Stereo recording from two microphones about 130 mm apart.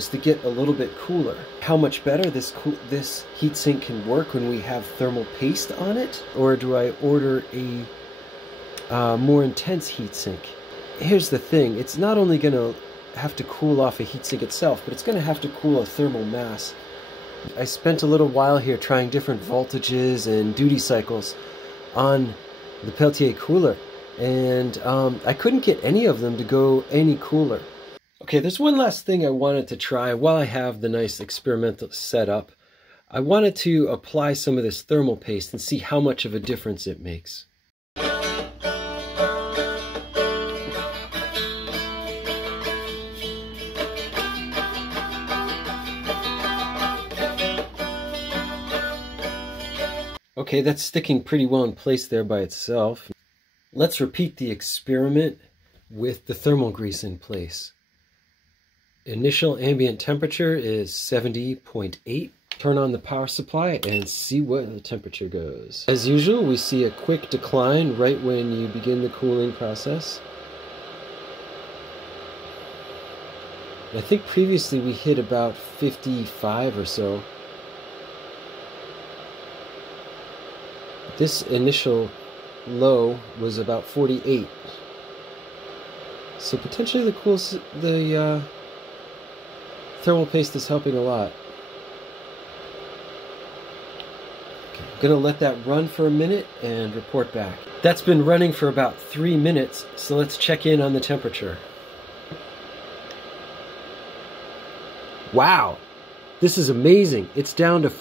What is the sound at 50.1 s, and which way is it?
Speech, centre (ahead or behind).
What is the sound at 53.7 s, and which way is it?
Speech, 20° left (ahead or behind).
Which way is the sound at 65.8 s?
35° right (ahead or behind).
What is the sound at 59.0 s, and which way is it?
Speech, 20° left (ahead or behind).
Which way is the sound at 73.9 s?
30° right (ahead or behind).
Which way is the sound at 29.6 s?
Centre (ahead or behind).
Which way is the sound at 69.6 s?
45° right (ahead or behind).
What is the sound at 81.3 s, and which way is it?
Speech, 30° right (ahead or behind).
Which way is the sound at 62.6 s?
40° right (ahead or behind).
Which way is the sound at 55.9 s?
30° left (ahead or behind).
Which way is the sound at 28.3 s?
5° right (ahead or behind).